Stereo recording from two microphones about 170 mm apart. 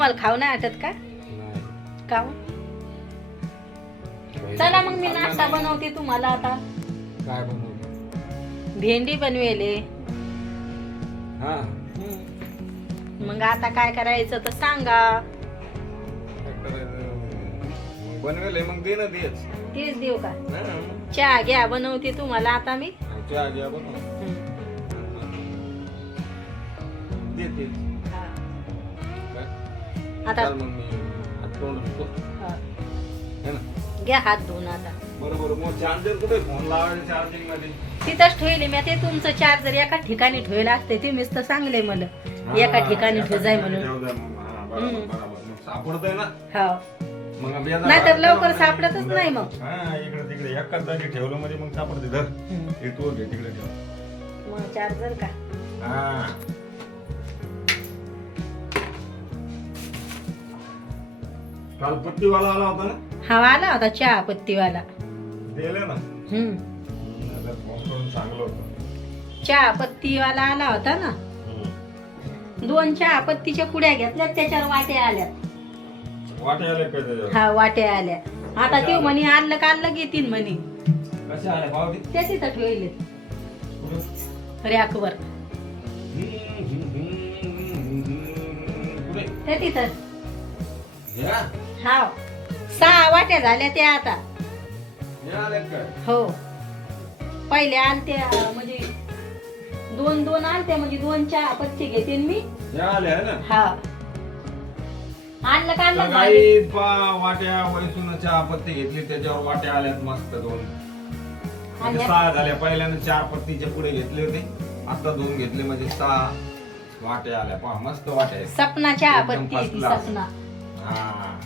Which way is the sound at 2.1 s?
Centre (ahead or behind).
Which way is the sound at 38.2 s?
5° right (ahead or behind).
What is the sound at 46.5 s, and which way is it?
Music, 10° right (ahead or behind).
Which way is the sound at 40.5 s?
10° right (ahead or behind).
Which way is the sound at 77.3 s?
5° right (ahead or behind).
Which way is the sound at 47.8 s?
10° right (ahead or behind).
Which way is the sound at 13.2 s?
Centre (ahead or behind).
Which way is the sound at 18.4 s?
25° right (ahead or behind).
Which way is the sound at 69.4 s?
Centre (ahead or behind).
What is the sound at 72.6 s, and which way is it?
A woman's voice, 5° right (ahead or behind).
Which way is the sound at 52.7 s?
Centre (ahead or behind).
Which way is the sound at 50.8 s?
5° left (ahead or behind).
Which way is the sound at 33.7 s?
5° right (ahead or behind).